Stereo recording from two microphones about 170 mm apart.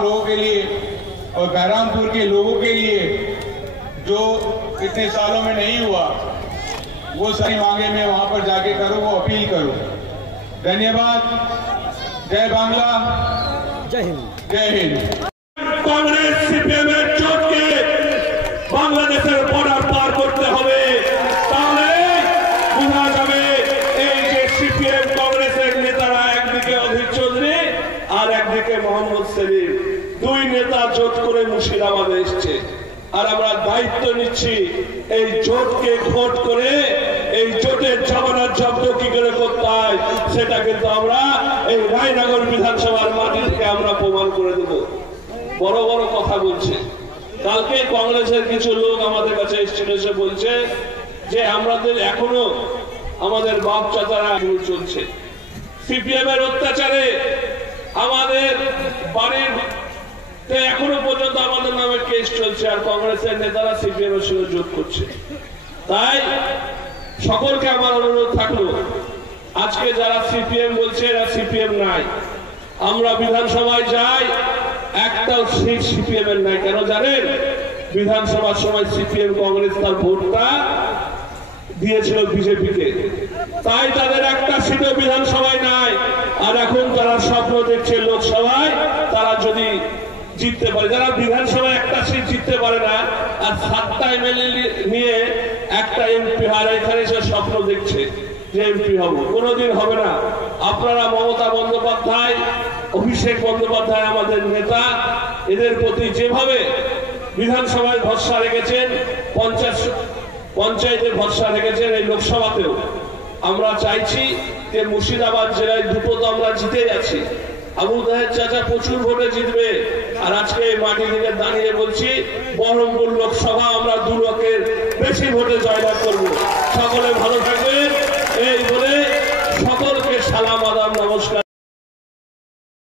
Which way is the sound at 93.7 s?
90° right.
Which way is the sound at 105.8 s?
90° right.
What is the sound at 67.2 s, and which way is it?
A man's voice, 90° right.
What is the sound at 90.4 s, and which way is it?
A man's voice, 90° right.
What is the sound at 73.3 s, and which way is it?
A man's voice, 85° right.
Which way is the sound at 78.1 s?
85° right.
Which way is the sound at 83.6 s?
90° right.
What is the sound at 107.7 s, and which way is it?
A man's voice, 90° right.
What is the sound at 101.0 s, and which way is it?
A man's voice, 90° right.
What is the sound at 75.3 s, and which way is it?
A man's voice, 85° right.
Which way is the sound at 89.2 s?
90° right.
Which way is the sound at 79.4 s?
20° right (ahead or behind).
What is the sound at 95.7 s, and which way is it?
A man's voice, 90° right.